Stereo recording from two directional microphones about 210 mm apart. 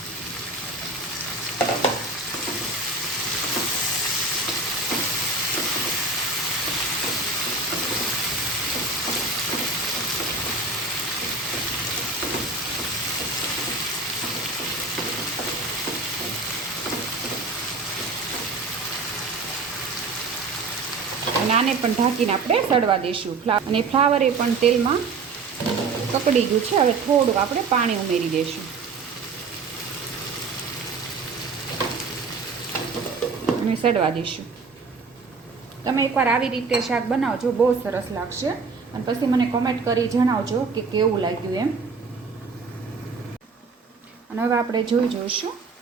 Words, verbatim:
અને આને પણ ઢાંકીને આપણે સડવા દઈશું. અને ફ્લાવર એ પણ તેલમાં પકડી ગયું છે. હવે થોડુંક આપણે પાણી ઉમેરી દઈશું અને સડવા દઈશું. તમે એકવાર આવી રીતે શાક બનાવજો, બહુ સરસ લાગશે. અને પછી મને કોમેન્ટ કરી જણાવજો કે કેવું લાગ્યું એમ. અને હવે આપણે જોઈ જોઈશું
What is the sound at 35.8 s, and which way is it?
A woman's voice, 10° right (ahead or behind).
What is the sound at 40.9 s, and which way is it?
Sizzle, 20° right (ahead or behind).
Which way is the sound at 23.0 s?
25° right (ahead or behind).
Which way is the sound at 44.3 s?
15° right (ahead or behind).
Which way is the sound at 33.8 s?
25° right (ahead or behind).